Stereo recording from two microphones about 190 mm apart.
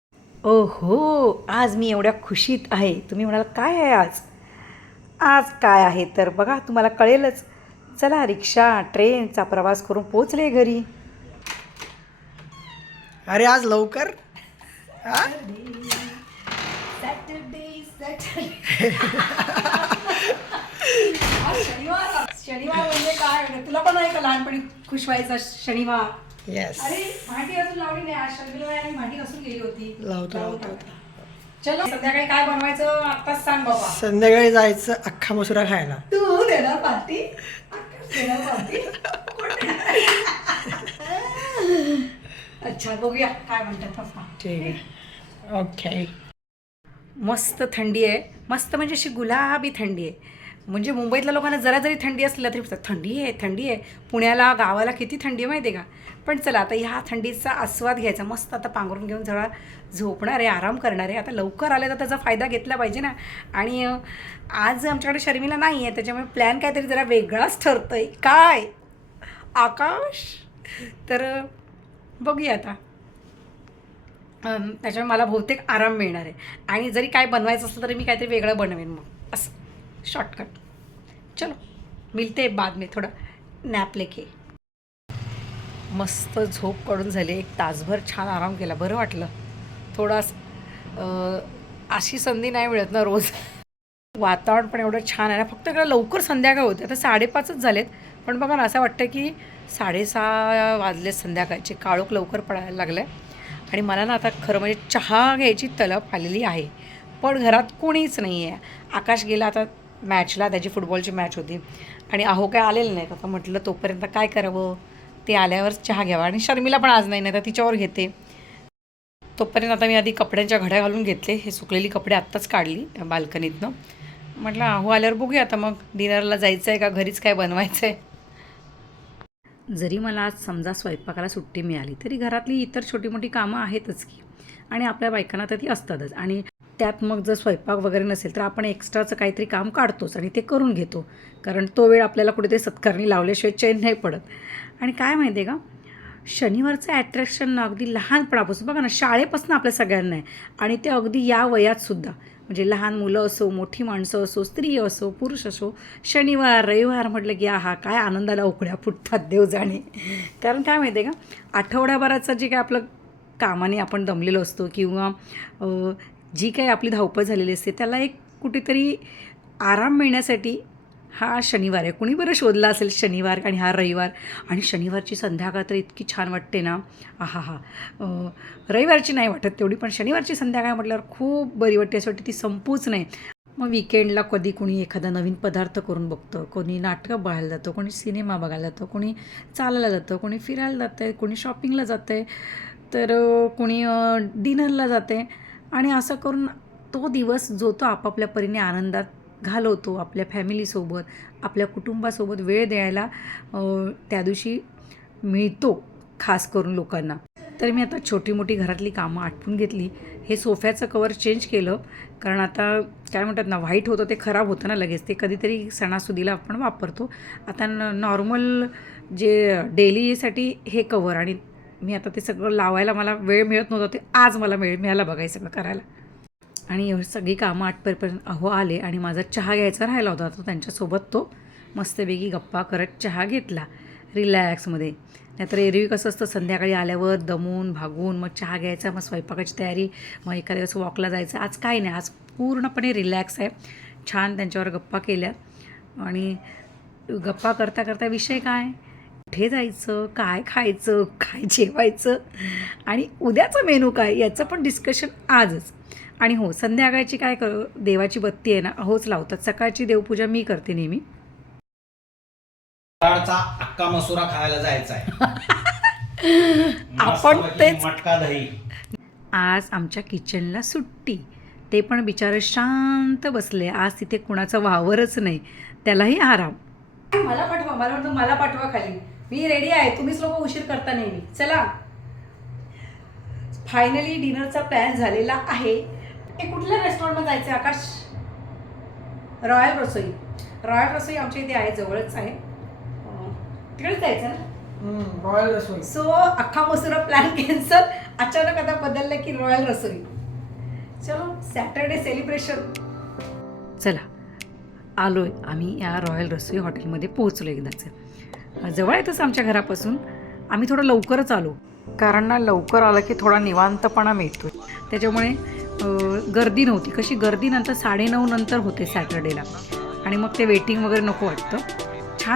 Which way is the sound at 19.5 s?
10° right (ahead or behind).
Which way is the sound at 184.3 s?
15° left (ahead or behind).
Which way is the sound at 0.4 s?
Centre (ahead or behind).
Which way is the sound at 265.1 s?
Centre (ahead or behind).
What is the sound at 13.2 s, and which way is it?
A woman's voice, centre (ahead or behind).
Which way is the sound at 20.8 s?
Centre (ahead or behind).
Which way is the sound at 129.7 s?
10° left (ahead or behind).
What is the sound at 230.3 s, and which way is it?
Speech, 10° left (ahead or behind).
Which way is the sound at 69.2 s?
5° right (ahead or behind).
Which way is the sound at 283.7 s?
Centre (ahead or behind).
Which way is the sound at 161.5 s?
10° left (ahead or behind).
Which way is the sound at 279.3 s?
5° right (ahead or behind).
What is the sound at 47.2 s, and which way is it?
A woman's voice, 10° right (ahead or behind).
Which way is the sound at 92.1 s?
5° right (ahead or behind).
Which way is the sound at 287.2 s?
5° right (ahead or behind).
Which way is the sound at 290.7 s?
Centre (ahead or behind).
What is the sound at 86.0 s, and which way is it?
A woman's voice, 5° right (ahead or behind).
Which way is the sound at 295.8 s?
Centre (ahead or behind).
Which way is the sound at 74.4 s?
5° right (ahead or behind).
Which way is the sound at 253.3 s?
10° left (ahead or behind).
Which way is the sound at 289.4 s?
5° right (ahead or behind).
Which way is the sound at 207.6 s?
15° left (ahead or behind).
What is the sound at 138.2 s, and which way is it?
A woman's voice, 10° left (ahead or behind).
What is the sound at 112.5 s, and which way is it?
A woman's voice, 15° right (ahead or behind).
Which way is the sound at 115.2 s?
5° right (ahead or behind).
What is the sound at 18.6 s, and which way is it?
Laughter, 5° right (ahead or behind).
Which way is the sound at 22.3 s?
Centre (ahead or behind).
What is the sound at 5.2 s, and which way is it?
A woman's voice, 10° left (ahead or behind).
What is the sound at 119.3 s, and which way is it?
Speech, centre (ahead or behind).